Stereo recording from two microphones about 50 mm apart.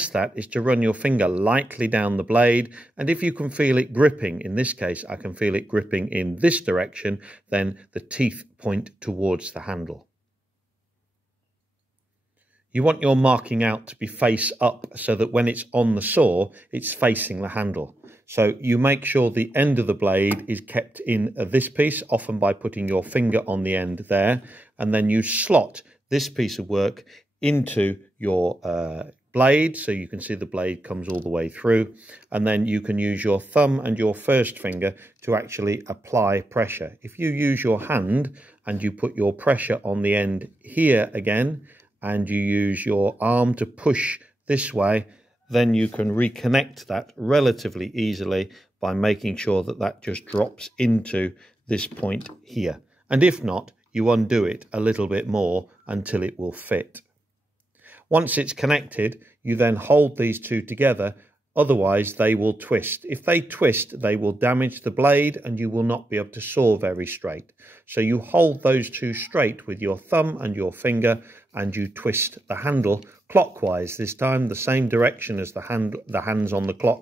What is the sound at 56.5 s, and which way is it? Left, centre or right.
Speech, right.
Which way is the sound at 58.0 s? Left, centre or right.
Right.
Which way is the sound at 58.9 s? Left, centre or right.
Right.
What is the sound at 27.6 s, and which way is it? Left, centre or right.
Speech, left.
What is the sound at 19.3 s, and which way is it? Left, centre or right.
Speech, right.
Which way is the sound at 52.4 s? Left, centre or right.
Centre.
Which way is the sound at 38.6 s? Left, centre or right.
Right.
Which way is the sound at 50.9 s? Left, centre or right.
Left.